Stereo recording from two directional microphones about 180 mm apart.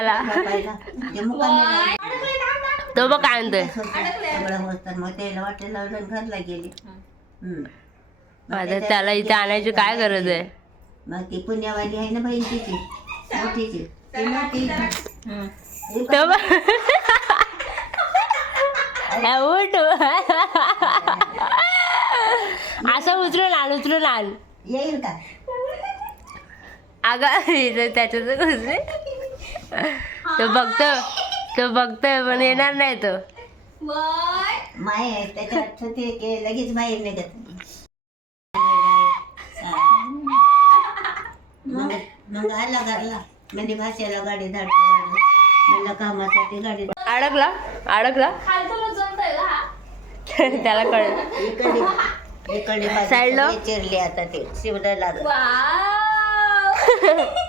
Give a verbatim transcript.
तो बघ काय म्हणतोय घरला गेले. आता त्याला इथे आणायची काय गरज आहे? मग ती पुण्यावाली आहे ना बहीण तिची मोठीची असं उचलून आण उचलून आण येईल का? अगं त्याच्यात घुसले तो बघतो तो बघतोय पण येणार नाही तो माय त्याच्यात लगेच बाहेर निघत. मग आला घरला म्हणजे भाषेला गाडी धाडतो म्हणलं कामासाठी गाडी अडकला अडकला त्याला कळलं इकडे साईडला चिरली आता ते शिवला लागलं.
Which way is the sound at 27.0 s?
10° left (ahead or behind).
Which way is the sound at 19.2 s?
25° left (ahead or behind).